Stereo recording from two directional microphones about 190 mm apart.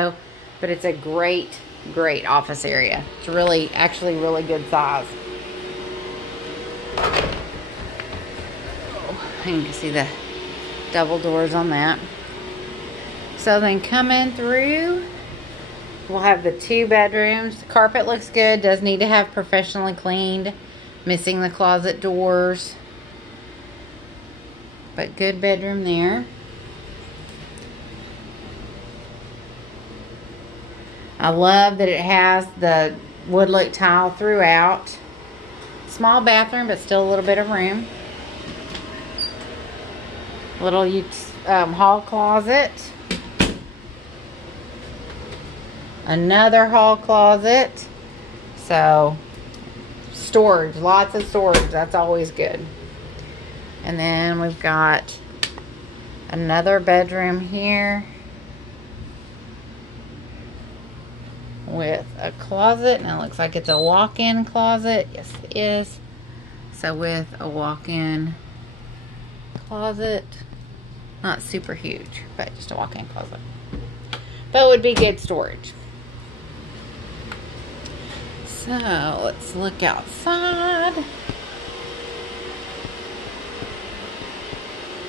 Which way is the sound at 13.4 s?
20° right (ahead or behind).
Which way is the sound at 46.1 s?
25° right (ahead or behind).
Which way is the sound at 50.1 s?
25° right (ahead or behind).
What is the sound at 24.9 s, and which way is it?
Speech, 10° right (ahead or behind).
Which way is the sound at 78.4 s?
25° right (ahead or behind).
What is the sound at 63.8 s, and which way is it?
Speech, 30° right (ahead or behind).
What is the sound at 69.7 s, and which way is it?
Speech, 15° right (ahead or behind).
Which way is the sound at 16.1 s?
25° right (ahead or behind).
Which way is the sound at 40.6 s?
5° right (ahead or behind).